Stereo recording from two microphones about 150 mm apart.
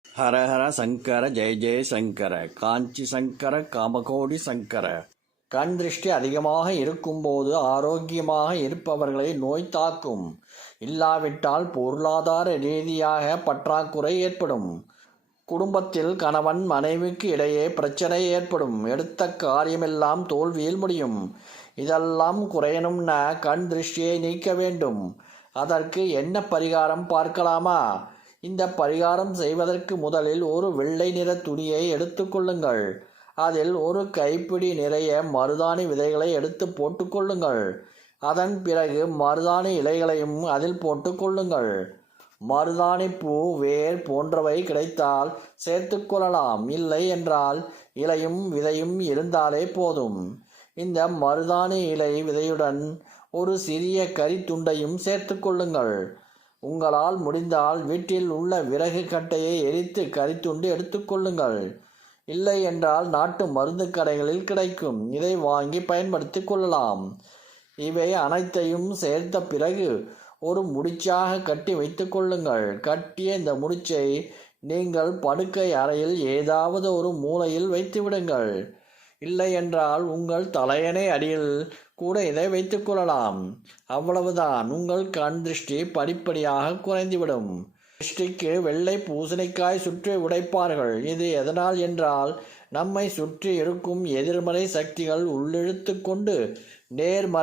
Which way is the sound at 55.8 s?
30° left (ahead or behind).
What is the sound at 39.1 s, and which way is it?
Speech, 10° left (ahead or behind).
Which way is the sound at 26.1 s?
40° left (ahead or behind).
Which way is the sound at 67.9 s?
35° left (ahead or behind).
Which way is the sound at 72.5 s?
35° left (ahead or behind).